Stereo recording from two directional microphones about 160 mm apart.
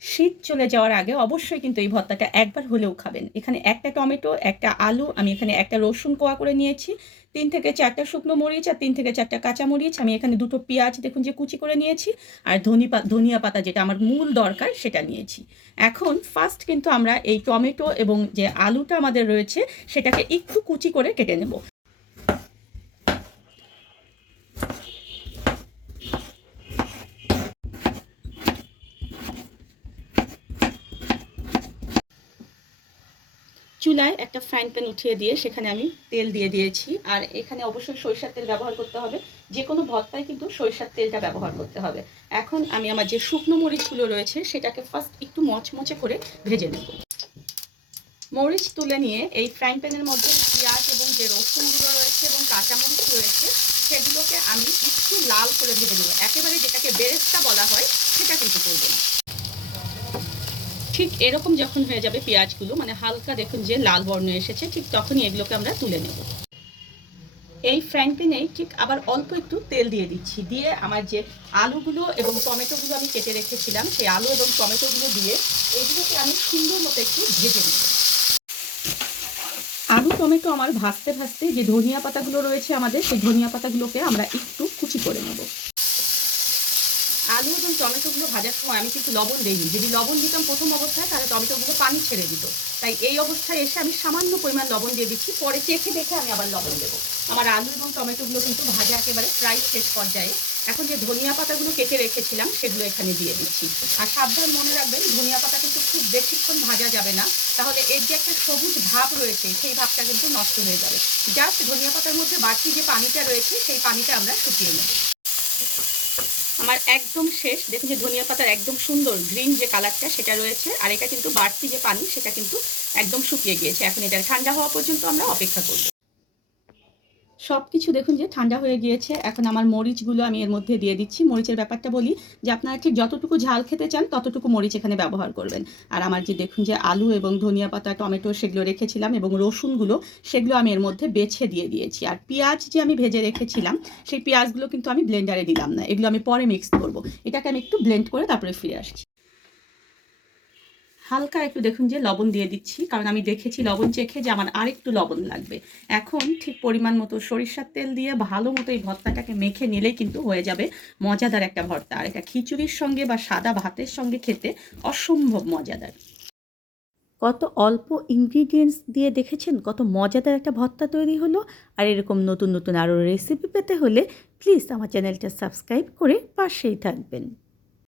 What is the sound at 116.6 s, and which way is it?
Sizzle, 55° right (ahead or behind).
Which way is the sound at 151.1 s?
Centre (ahead or behind).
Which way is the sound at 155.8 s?
10° right (ahead or behind).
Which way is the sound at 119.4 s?
55° right (ahead or behind).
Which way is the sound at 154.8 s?
15° right (ahead or behind).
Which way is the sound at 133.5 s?
25° left (ahead or behind).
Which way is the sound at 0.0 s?
45° left (ahead or behind).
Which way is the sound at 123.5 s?
60° right (ahead or behind).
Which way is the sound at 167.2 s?
10° left (ahead or behind).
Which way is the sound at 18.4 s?
35° left (ahead or behind).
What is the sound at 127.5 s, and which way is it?
Speech, 35° left (ahead or behind).